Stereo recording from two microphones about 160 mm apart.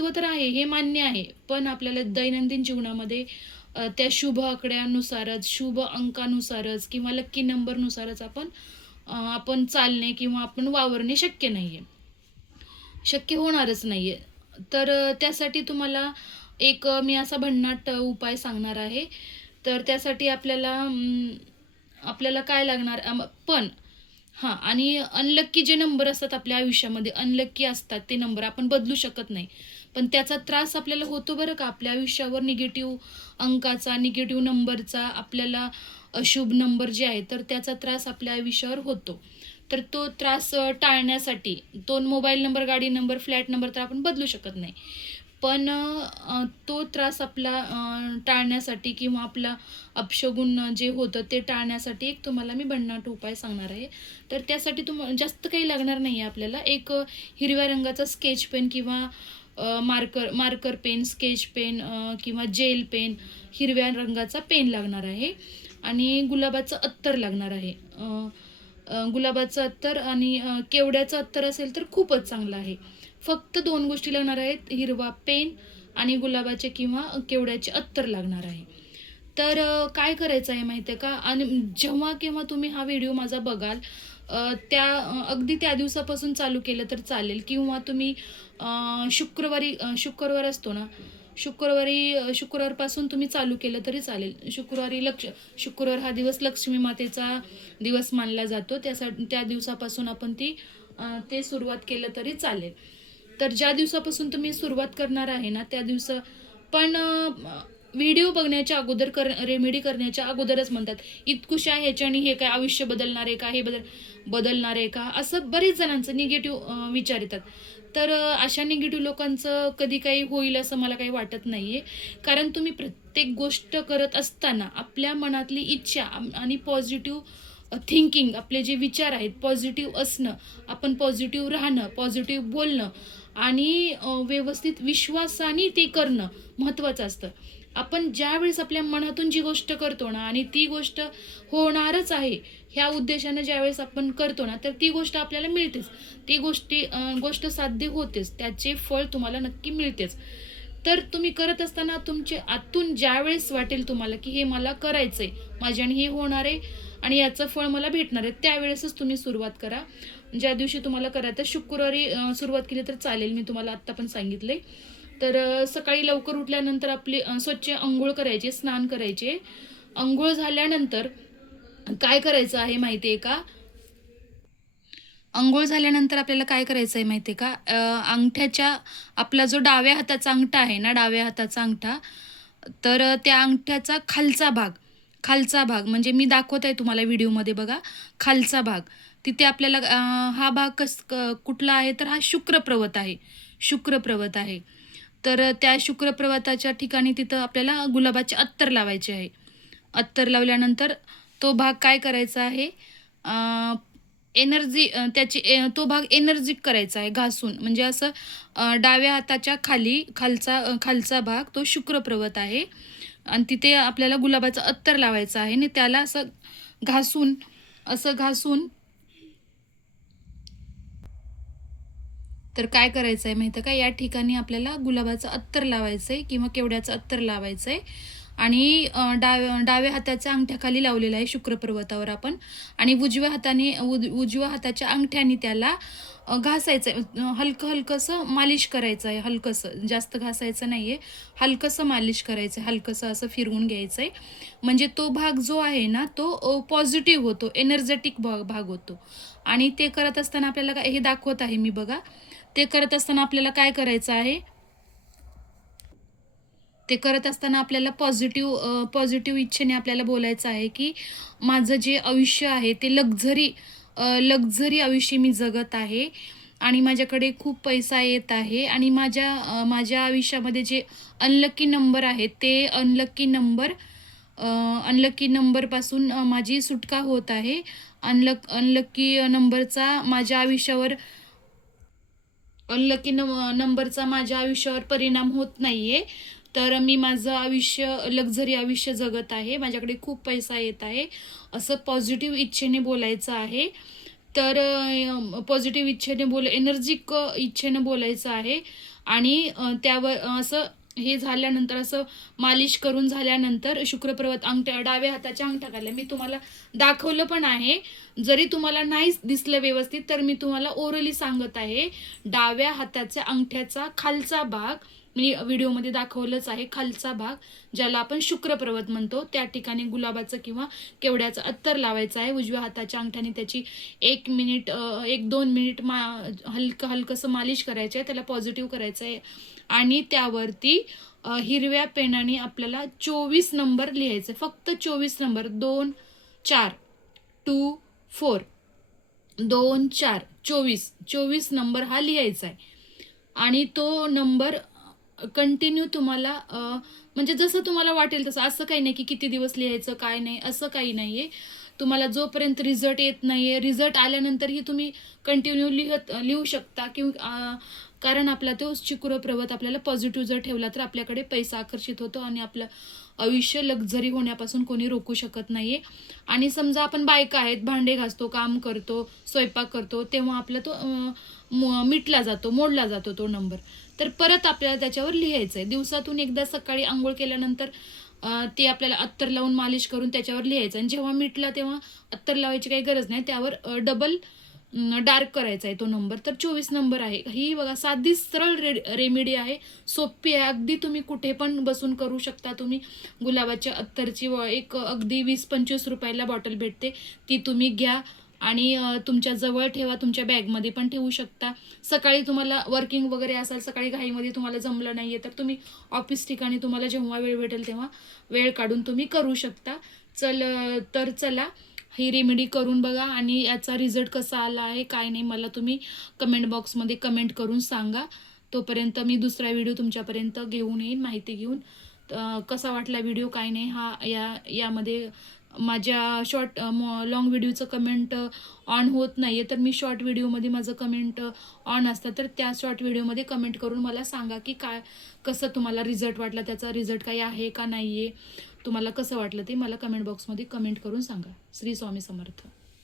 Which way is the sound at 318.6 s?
40° right (ahead or behind).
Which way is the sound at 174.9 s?
55° right (ahead or behind).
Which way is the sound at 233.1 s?
55° right (ahead or behind).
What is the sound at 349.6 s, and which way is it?
A woman's voice, 50° right (ahead or behind).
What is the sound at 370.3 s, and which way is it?
A woman's voice, 45° right (ahead or behind).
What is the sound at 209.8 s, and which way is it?
Speech, 65° right (ahead or behind).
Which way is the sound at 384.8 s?
50° right (ahead or behind).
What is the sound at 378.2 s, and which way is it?
Speech, 55° right (ahead or behind).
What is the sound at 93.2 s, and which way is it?
Speech, 55° right (ahead or behind).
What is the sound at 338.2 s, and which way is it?
Speech, 45° right (ahead or behind).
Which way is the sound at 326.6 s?
40° right (ahead or behind).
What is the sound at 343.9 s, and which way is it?
Speech, 50° right (ahead or behind).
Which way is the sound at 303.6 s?
35° left (ahead or behind).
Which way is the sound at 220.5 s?
55° right (ahead or behind).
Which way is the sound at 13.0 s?
65° right (ahead or behind).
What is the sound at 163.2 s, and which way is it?
A woman's voice, 60° right (ahead or behind).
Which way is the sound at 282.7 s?
45° right (ahead or behind).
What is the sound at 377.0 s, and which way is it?
Speech, 40° right (ahead or behind).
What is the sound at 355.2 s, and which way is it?
A woman's voice, 40° right (ahead or behind).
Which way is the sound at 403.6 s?
55° right (ahead or behind).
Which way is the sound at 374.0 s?
45° right (ahead or behind).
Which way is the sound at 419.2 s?
50° right (ahead or behind).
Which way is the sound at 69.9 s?
60° right (ahead or behind).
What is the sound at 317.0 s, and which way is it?
Speech, 35° right (ahead or behind).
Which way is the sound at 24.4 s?
60° right (ahead or behind).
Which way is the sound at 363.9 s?
45° right (ahead or behind).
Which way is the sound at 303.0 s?
50° right (ahead or behind).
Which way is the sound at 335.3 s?
45° right (ahead or behind).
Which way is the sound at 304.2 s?
50° right (ahead or behind).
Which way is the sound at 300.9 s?
60° right (ahead or behind).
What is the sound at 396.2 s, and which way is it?
Speech, 35° right (ahead or behind).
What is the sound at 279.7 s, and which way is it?
Speech, 55° right (ahead or behind).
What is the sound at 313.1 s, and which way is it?
A woman's voice, 45° right (ahead or behind).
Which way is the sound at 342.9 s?
55° right (ahead or behind).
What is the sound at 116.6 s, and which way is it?
A woman's voice, 55° right (ahead or behind).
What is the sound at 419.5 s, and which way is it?
Speech, 40° right (ahead or behind).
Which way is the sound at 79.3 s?
55° right (ahead or behind).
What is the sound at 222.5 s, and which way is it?
A woman's voice, 55° right (ahead or behind).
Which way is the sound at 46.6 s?
60° right (ahead or behind).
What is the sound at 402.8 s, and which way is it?
Speech, 25° right (ahead or behind).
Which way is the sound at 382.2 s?
50° right (ahead or behind).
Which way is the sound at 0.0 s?
60° right (ahead or behind).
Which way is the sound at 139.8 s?
50° right (ahead or behind).